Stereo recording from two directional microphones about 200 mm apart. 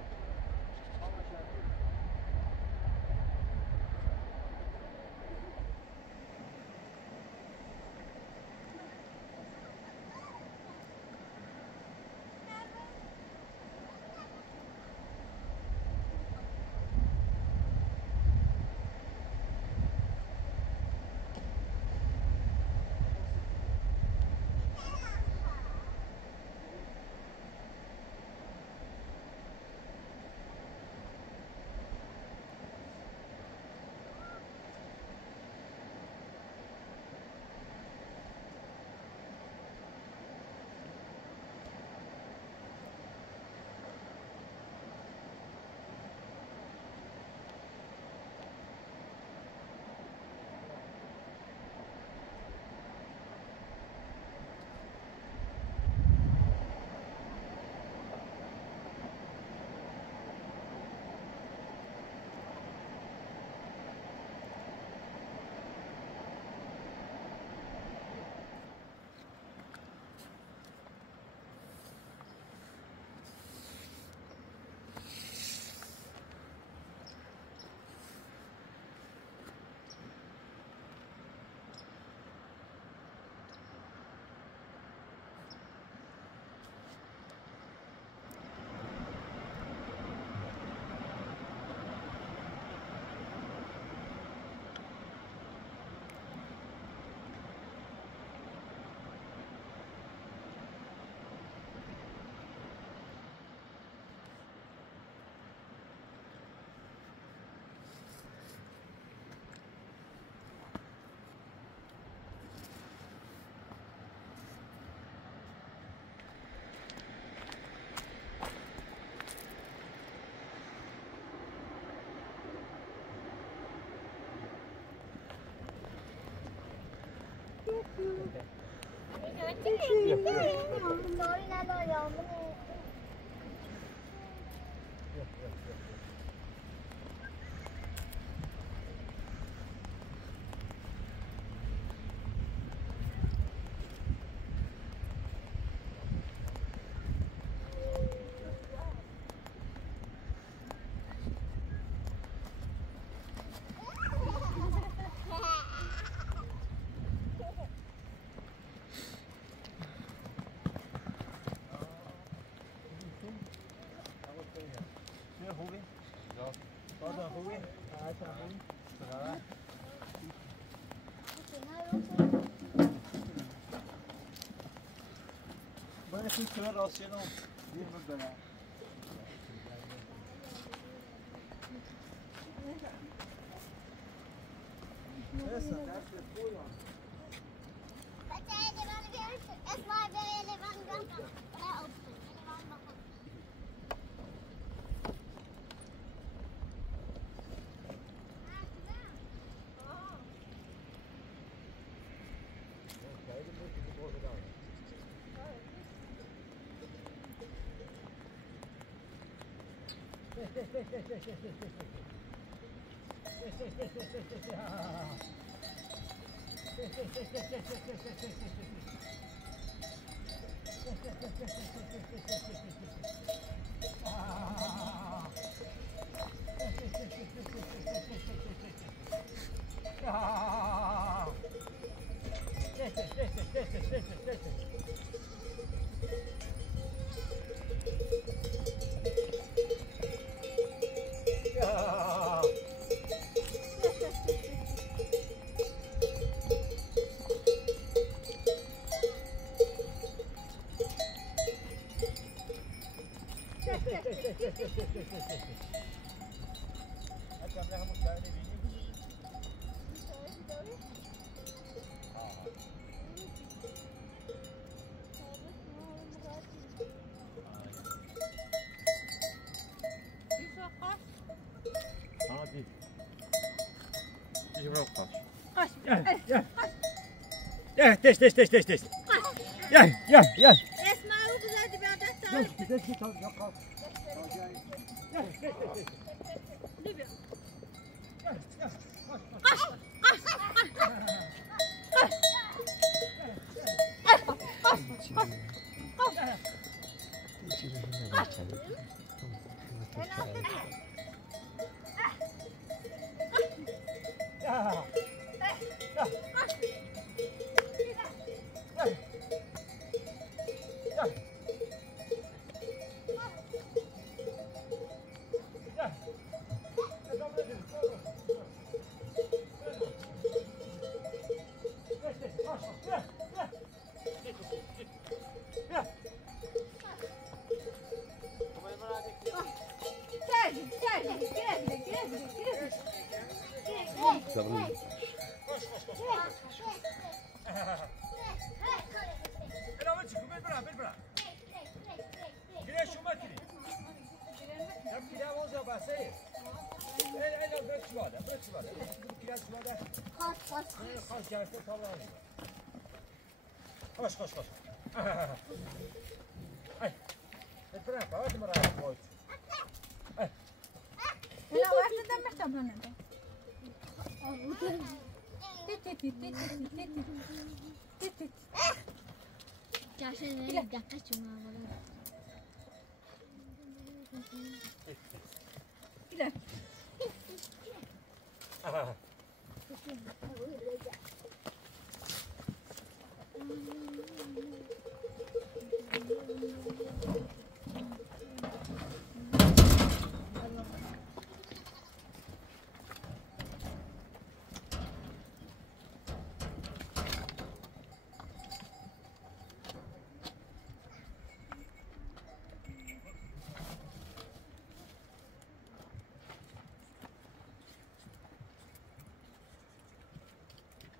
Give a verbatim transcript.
머리 나눠요, 어머니. Ben even terug als je nog hier moet brengen. Yes, that's the full one. But I didn't get it. It's my very eleven. I opened it. Stay, stay, stay, stay, stay, stay, stay, stay, stay, stay, stay, stay, stay, stay, stay, ah. Stay, stay, stay, stay, stay, stay, stay, stay, stay, stay, stay. Stay, stay, stay, stay, stay, stay, stay, stay, stay, stay. Ah. Stay, stay, stay, stay, stay, stay, stay, stay, stay, stay. Ah. Stay, stay, stay, stay, stay, stay, stay, stay, stay. Yeah. Akan dah kamu cari ni. Hadi. Yürü kaç. Kaç. Gel, gel. Gel, tez tez tez tez tez. Gel, gel, gel. Esma o güzel bir adet sağ. Gel, gel, gel, gel. Gel, gel, gel. Ne bir? Gel, gel. Kaç, kaç, kaç. Sabırlı. Beraber çıkın, beraber, beraber. Gire şu makine. Yap kira olsa basayım. El el bırak şu vada, bırak şu vada. Kira şu vada. Kaç kaç. Kaç gelse tamam. Koş koş koş. Ay. Bırak, hadi bırak koy. Ay. Ela varsa da mı tamam ne? Tit tit tit tit tit tit tit. Yaşın ne dakika şuna bak. Gel. Aha.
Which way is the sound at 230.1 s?
40° left (ahead or behind).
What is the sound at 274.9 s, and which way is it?
Speech, 35° left (ahead or behind).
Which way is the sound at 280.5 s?
70° left (ahead or behind).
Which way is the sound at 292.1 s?
25° left (ahead or behind).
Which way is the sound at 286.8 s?
75° left (ahead or behind).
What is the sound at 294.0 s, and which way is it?
Music, 20° left (ahead or behind).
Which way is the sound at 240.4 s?
25° right (ahead or behind).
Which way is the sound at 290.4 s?
60° left (ahead or behind).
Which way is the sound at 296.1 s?
60° right (ahead or behind).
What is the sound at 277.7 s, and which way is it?
Speech, 70° left (ahead or behind).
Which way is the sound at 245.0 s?
25° right (ahead or behind).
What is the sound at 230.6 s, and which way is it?
Music, 25° left (ahead or behind).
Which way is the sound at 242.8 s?
35° right (ahead or behind).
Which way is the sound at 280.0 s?
65° left (ahead or behind).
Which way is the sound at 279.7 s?
75° left (ahead or behind).